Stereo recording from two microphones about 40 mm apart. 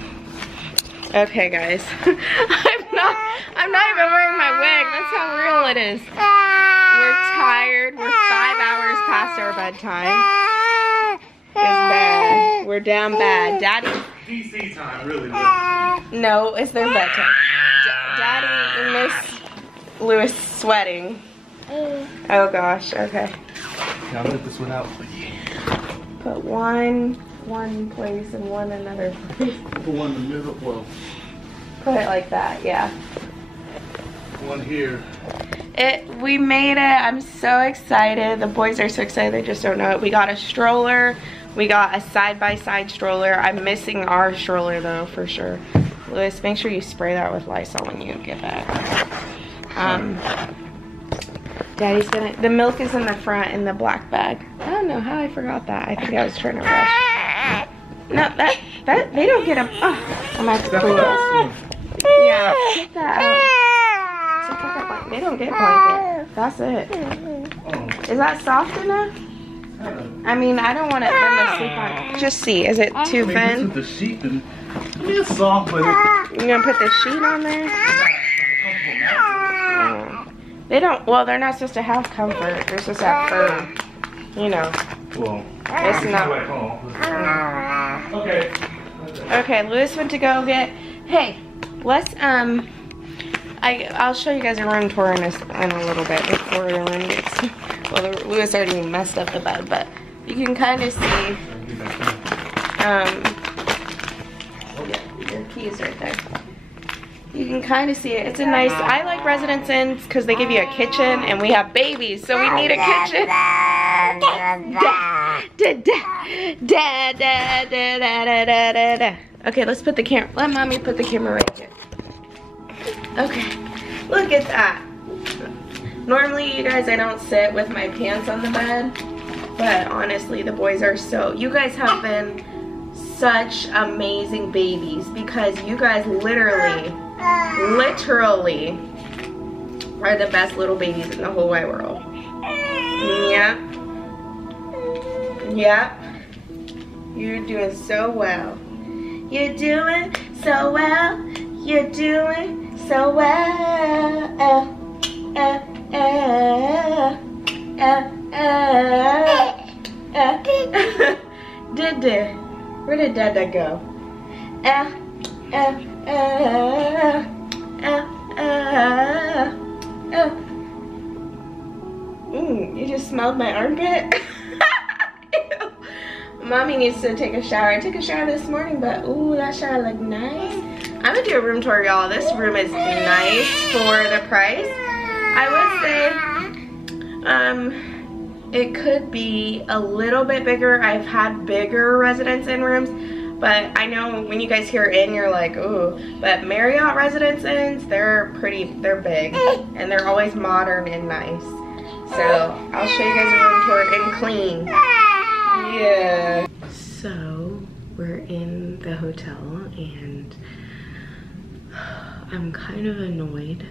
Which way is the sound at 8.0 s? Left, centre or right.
Left.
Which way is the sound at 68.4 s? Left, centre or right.
Centre.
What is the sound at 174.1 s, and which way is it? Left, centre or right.
Music, centre.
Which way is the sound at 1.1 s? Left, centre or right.
Centre.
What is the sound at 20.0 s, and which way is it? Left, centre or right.
A woman's voice, left.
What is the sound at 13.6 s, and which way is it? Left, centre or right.
Speech, centre.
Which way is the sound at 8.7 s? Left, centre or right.
Left.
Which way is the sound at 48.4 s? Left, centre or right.
Centre.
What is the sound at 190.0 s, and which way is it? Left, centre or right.
A woman's voice, centre.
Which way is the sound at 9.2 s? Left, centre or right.
Left.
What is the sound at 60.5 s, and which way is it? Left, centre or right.
A child's voice, centre.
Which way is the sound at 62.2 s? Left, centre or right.
Right.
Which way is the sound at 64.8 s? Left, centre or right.
Centre.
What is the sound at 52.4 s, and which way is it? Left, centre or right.
A woman's voice, centre.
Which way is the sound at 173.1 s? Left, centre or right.
Centre.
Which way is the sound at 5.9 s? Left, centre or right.
Centre.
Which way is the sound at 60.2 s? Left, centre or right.
Centre.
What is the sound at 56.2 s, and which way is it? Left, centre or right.
Baby cry, centre.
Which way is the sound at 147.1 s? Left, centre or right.
Centre.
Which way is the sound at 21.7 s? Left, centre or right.
Centre.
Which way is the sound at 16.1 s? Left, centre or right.
Left.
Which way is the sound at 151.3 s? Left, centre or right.
Centre.